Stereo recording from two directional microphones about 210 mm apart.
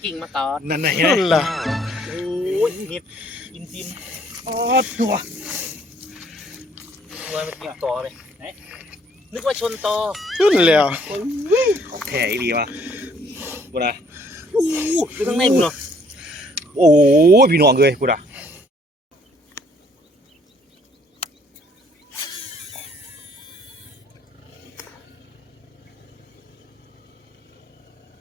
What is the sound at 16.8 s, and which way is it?
Speech, 35° right (ahead or behind).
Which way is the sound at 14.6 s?
10° right (ahead or behind).